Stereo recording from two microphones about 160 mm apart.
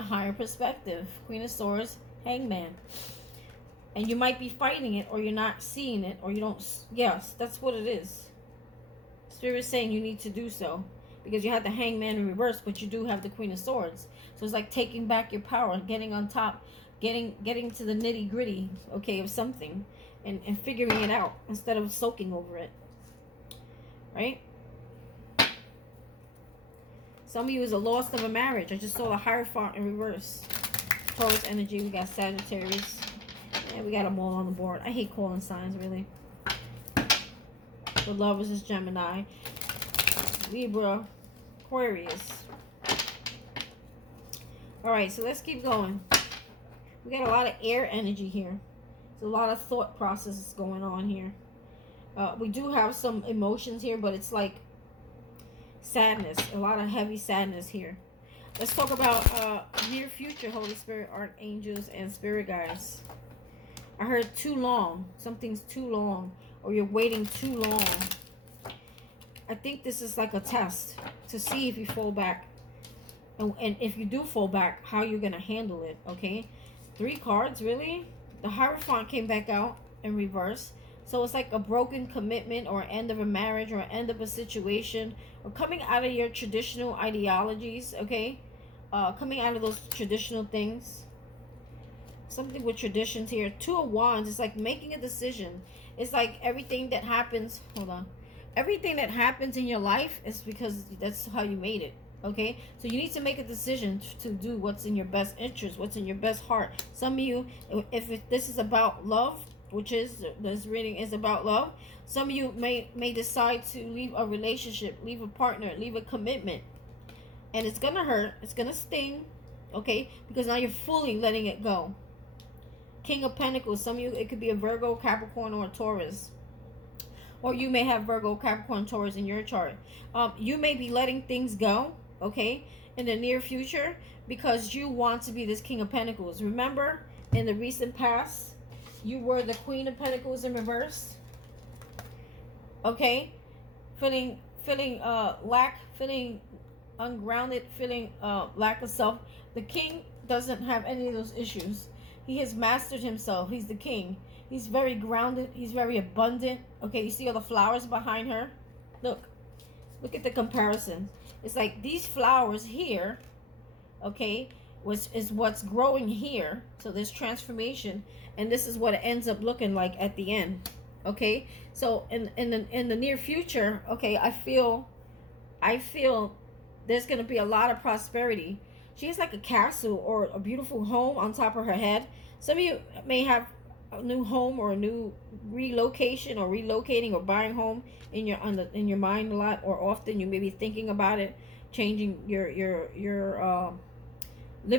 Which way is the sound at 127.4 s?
45° left (ahead or behind).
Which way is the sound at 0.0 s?
40° left (ahead or behind).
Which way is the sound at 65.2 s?
45° left (ahead or behind).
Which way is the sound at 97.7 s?
25° left (ahead or behind).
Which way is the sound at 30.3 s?
30° left (ahead or behind).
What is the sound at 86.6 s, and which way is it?
A woman's voice, 45° left (ahead or behind).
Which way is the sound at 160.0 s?
50° left (ahead or behind).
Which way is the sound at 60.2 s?
50° left (ahead or behind).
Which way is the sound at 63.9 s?
50° left (ahead or behind).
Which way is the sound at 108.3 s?
50° left (ahead or behind).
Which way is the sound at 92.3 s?
50° left (ahead or behind).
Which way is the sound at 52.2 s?
50° left (ahead or behind).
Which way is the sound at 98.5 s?
50° left (ahead or behind).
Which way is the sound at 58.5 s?
30° left (ahead or behind).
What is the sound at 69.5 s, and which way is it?
A woman's voice, 50° left (ahead or behind).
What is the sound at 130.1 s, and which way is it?
A woman's voice, 45° left (ahead or behind).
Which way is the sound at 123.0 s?
50° left (ahead or behind).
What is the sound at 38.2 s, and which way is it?
Speech, 50° left (ahead or behind).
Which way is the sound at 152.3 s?
40° left (ahead or behind).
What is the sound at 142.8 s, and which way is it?
A woman's voice, 40° left (ahead or behind).